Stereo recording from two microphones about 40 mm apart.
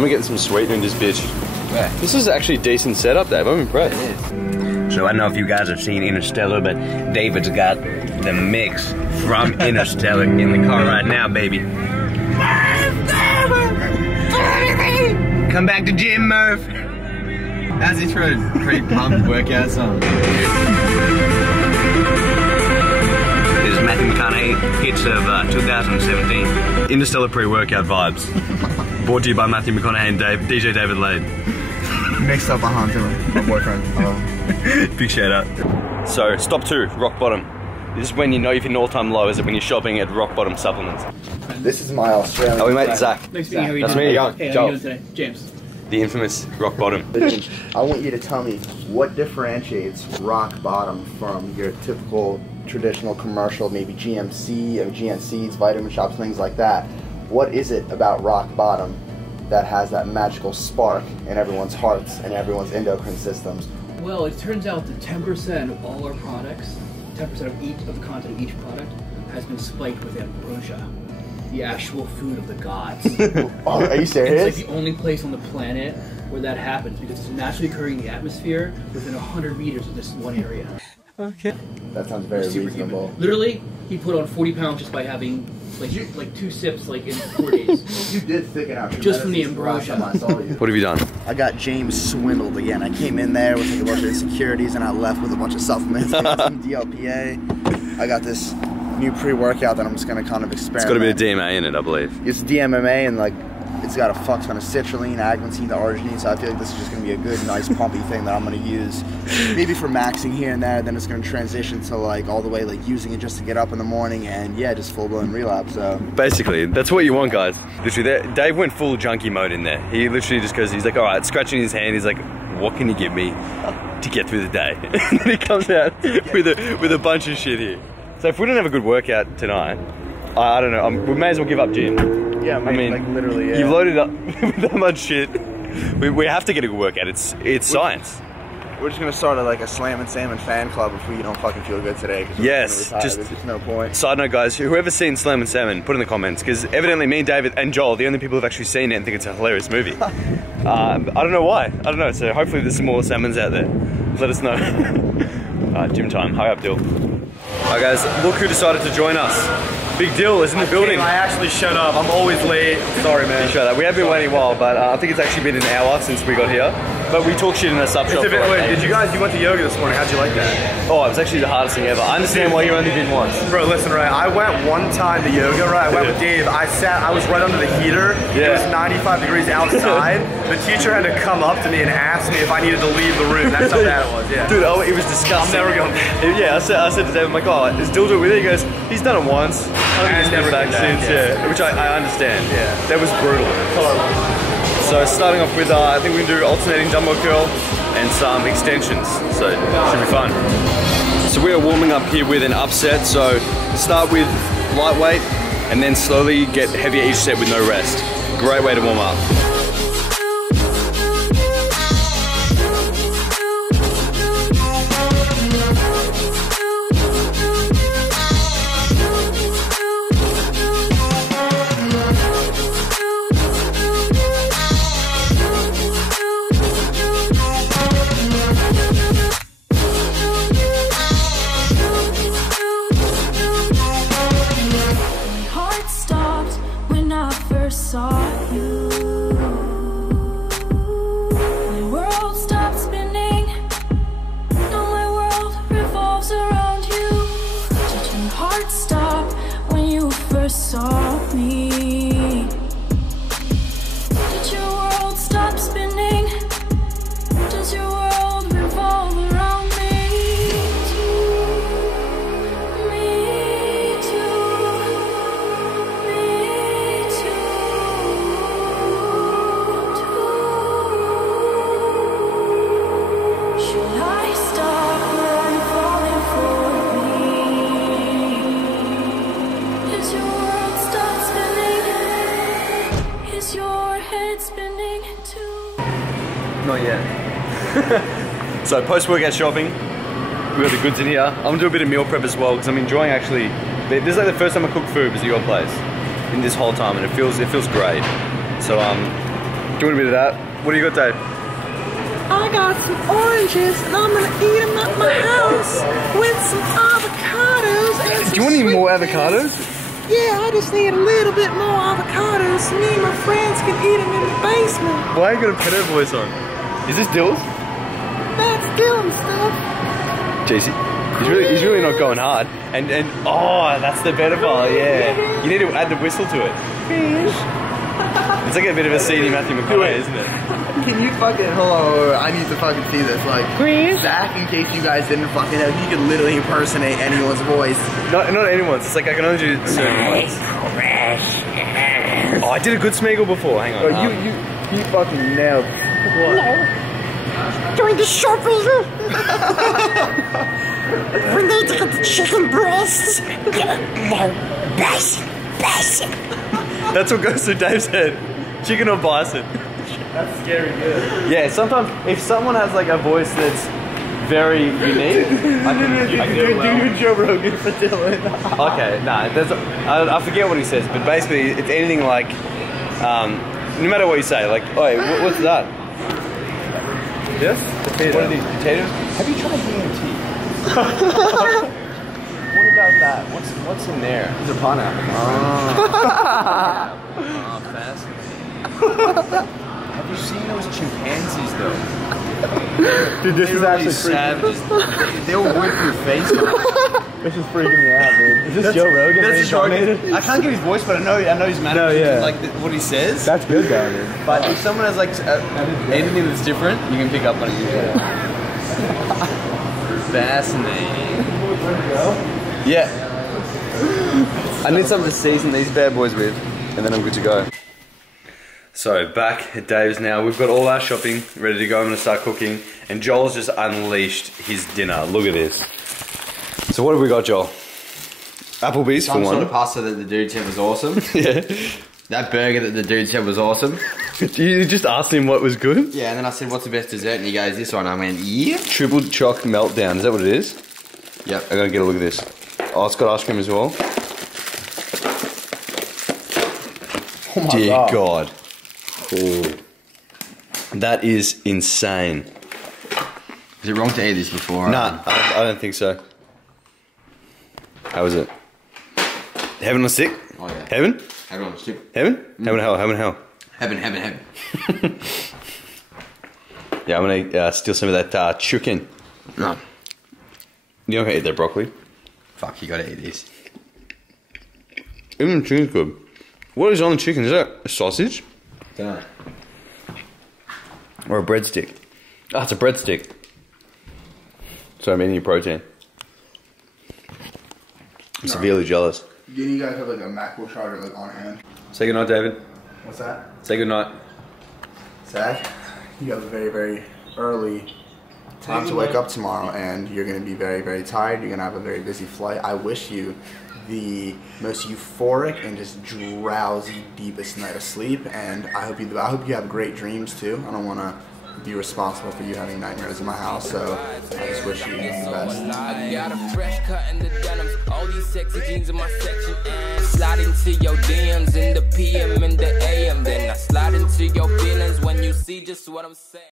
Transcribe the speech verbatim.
I'm getting some sweetener in this bitch. Yeah. This is actually a decent setup, Dave. I'm impressed. It is. So I don't know if you guys have seen Interstellar, but David's got the mix from Interstellar in the car right now, baby. Come back to gym, Murph. That's it for a pretty pumped workout song. This is Matthew McConaughey, hits of uh, two thousand seventeen. Interstellar pre-workout vibes. Brought to you by Matthew McConaughey and Dave, D J David Lade. Mixed up my hand to my boyfriend. Oh. Big shout out. So, stop two, rock bottom. This is when you know you've hit an all-time low, is it when you're shopping at rock bottom supplements. This is my Australian. Oh, we met Zach. Nice meeting you. That's me. How hey, how are you doing today? James. The infamous rock bottom. I want you to tell me what differentiates rock bottom from your typical traditional commercial, maybe G M C, or G N Cs, vitamin shops, things like that. What is it about rock bottom that has that magical spark in everyone's hearts and everyone's endocrine systems? Well, it turns out that ten percent of all our products, ten percent of each of the content of each product has been spiked with ambrosia, the actual food of the gods. Oh, are you serious? It's like the only place on the planet where that happens because it's naturally occurring in the atmosphere within one hundred meters of this one area. Okay. That sounds very reasonable. Human. Literally, he put on forty pounds just by having like like two sips like in four days. You did thicken out your just from the ambrosia. I saw you. What have you done? I got James swindled again. I came in there with like a bunch of insecurities and I left with a bunch of supplements. I got some D L P A. I got this new pre-workout that I'm just gonna kind of experiment. It's got a bit of D M A in it, I believe. It's D M M A and like it's got a fuck ton of citrulline, agmatine, the arginine, so I feel like this is just gonna be a good, nice, pumpy thing that I'm gonna use maybe for maxing here and there. Then it's gonna transition to like all the way like using it just to get up in the morning and yeah, just full blown relapse. So basically, that's what you want, guys. Literally, Dave went full junkie mode in there. He literally just goes, he's like, all right, scratching his hand. He's like, what can you give me to get through the day? And then he comes out with a with a bunch of shit here. So if we don't have a good workout tonight, I, I don't know, um, we may as well give up gym. Yeah, I mean, like literally, yeah. You've loaded up with that much shit. We, we have to get a good workout. It's it's we're, science. We're just gonna start a, like a Slam and Salmon fan club if we don't fucking feel good today. Yes, just, There's just no point. Side note, guys, whoever's seen Slam and Salmon, put in the comments because evidently me and David and Joel, the only people who've actually seen it and think it's a hilarious movie. uh, I don't know why. I don't know. So hopefully there's some more salmons out there. Let us know. Alright, gym time. Hurry up, Dill. Alright guys, look who decided to join us. Big Dill is in the I building. I actually showed up. I'm always late. Sorry, man. Shut up. We have been waiting a while, but uh, I think it's actually been an hour since we got here. But we talk shit in a sub shop. It's a bit weird. Did you guys, you went to yoga this morning. How'd you like that? Oh, it was actually the hardest thing ever. I understand why you only did once. Bro, listen, right? I went one time to yoga, right? I went with Dave. I sat, I was right under the heater. Yeah. It was ninety-five degrees outside. The teacher had to come up to me and ask me if I needed to leave the room. That's how bad it was, yeah. Dude, oh, it was disgusting. I'm never going back. Yeah, I said, I said to Dave, I'm like, oh, is Dill do it with you? He goes, he's done it once. I don't think he's never back since, yeah. yeah. Which I, I understand. Yeah. That was brutal. Hello. So starting off with, uh, I think we can do alternating dumbbell curl and some extensions. So it should be fun. So we are warming up here with an upset. So start with lightweight and then slowly get heavier each set with no rest. Great way to warm up. Saw me. Did your world stop spinning? Does your world revolve around me? Too, me too, me too, too. Should I stop? Is your world stop spinning? Is your head spinning too? Not yet. So post-workout shopping, we've got the goods in here. I'm gonna do a bit of meal prep as well because I'm enjoying actually. This is like the first time I cook food at your place in this whole time, and it feels it feels great. So um, doing a bit of that. What do you got, Dave? I got some oranges and I'm gonna eat them at my house with some avocados and some Do you want any more avocados? Yeah, I just need a little bit more avocados so me and my friends can eat them in the basement. Why are you got a pedo voice on? Is this Dills? That's Dylan stuff. J C, he's really, he's really not going hard. And, and oh, that's the better part, yeah. You need to add the whistle to it. Fish. It's like a bit of a seedy Matthew McConaughey, isn't it? Can you fucking, hold on, hold on, I need to fucking see this. Like, Zach, in case you guys didn't fucking know, he could literally impersonate anyone's voice. Not, not anyone's, it's like I can only do certain ones. Oh, I did a good Smeagol before, hang on. Oh, you, you, you fucking nailed it. What? Doing the shopping. We need to get the chicken breasts. No, bison, bison. That's what goes through Dave's head. Chicken or bison. That's scary good. Yeah, sometimes if someone has like a voice that's very unique, I can, I can do it well. Do Joe Rogan for Dylan. Okay, nah, that's, I, I forget what he says, but basically it's anything like, um, no matter what you say, like, oh, what, what's that? This? Potato. What are these, potatoes? Have you tried D M T? What about that? What's what's in there? It's a pineapple. Oh. Oh, fascinating. Have you seen those chimpanzees though? Dude, this They're is actually savages. They, they'll whip your face off. This is freaking me out, dude. Is this that's, Joe Rogan? That's Joe Rogan. I can't get his voice, but I know I know he's mad. No, yeah. Like the, what he says. That's good though, dude. But if someone has like a, anything that's different, you can pick up on it. Yeah. Fascinating. Yeah. I need something to season these bad boys with, and then I'm good to go. So back at Dave's now, we've got all our shopping ready to go. I'm gonna start cooking, and Joel's just unleashed his dinner. Look at this. So what have we got, Joel? Applebee's for one. Some sort of pasta that the dude said was awesome. Yeah. That burger that the dude said was awesome. You just asked him what was good? Yeah, and then I said, what's the best dessert? And he goes, this one. I went, yeah. Triple choc meltdown. Is that what it is? Yep. I gotta get a look at this. Oh, it's got ice cream as well. Oh my Dear God. God. Oh. That is insane. Is it wrong to eat this before? Nah, I, I don't think so. How is it? Heaven or sick? Oh yeah. Heaven? Heaven on stick. Heaven? Mm. Heaven, hell, heaven, hell. Heaven, heaven, heaven. Yeah, I'm gonna uh, steal some of that uh, chicken. No. You don't eat that broccoli? Fuck, you gotta eat this. Even the chicken's good. What is on the chicken? Is that a sausage? Don't know. Or a breadstick? Ah, oh, it's a breadstick. So I'm eating your protein. I'm no. severely jealous. Do you guys have like a MacBook charger like on hand? Say goodnight, David. What's that? Say goodnight. Zach, you have a very, very early time to wake up tomorrow, and you're going to be very, very tired. You're going to have a very busy flight. I wish you the most euphoric and just drowsy, deepest night of sleep, and I hope you I hope you have great dreams too. I don't want to be responsible for you having nightmares in my house, so I just wish you the best. I got a fresh cut in the denims, all these sexy jeans in my section, and slide into your D Ms in the P M and the A M, then I slide into your feelings when you see just what I'm saying.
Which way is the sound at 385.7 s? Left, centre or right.
Right.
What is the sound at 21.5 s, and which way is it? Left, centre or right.
Music, right.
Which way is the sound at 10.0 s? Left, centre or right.
Centre.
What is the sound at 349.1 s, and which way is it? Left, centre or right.
Speech, centre.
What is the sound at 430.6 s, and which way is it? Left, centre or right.
Speech, centre.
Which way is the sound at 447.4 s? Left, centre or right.
Centre.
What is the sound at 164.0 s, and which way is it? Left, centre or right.
Speech, right.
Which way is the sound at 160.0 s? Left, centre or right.
Centre.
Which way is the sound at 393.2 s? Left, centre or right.
Left.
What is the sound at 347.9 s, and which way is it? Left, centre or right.
Speech, centre.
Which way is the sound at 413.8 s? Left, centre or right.
Centre.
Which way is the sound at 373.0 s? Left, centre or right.
Centre.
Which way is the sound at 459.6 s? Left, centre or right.
Centre.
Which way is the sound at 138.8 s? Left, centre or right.
Left.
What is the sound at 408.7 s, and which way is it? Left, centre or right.
Speech, centre.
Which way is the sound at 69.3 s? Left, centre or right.
Centre.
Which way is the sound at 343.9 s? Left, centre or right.
Left.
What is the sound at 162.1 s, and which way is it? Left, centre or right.
Speech, centre.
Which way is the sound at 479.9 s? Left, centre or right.
Right.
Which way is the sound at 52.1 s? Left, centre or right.
Right.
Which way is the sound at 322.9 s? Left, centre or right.
Centre.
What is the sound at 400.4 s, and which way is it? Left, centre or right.
Speech, centre.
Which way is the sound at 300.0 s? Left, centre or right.
Right.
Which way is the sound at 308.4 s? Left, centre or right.
Right.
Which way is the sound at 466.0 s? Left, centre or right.
Centre.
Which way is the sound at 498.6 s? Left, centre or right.
Centre.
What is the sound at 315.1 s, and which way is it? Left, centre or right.
Speech, centre.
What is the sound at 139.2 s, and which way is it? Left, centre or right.
Speech, centre.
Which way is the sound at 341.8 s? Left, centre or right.
Left.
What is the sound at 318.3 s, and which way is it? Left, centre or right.
Music, left.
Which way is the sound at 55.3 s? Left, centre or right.
Right.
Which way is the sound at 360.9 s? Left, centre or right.
Centre.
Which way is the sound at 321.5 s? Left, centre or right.
Right.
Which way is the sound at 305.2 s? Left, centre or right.
Centre.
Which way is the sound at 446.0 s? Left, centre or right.
Centre.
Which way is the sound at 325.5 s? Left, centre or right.
Centre.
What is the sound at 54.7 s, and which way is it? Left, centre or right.
Speech, centre.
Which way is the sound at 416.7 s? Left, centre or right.
Left.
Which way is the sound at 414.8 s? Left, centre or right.
Left.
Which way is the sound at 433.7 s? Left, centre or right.
Left.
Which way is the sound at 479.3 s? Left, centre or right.
Right.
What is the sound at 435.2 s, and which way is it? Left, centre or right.
Speech, left.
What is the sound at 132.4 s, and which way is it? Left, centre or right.
Speech, right.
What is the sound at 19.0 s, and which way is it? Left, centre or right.
Speech, centre.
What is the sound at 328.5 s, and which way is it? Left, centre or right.
Speech, centre.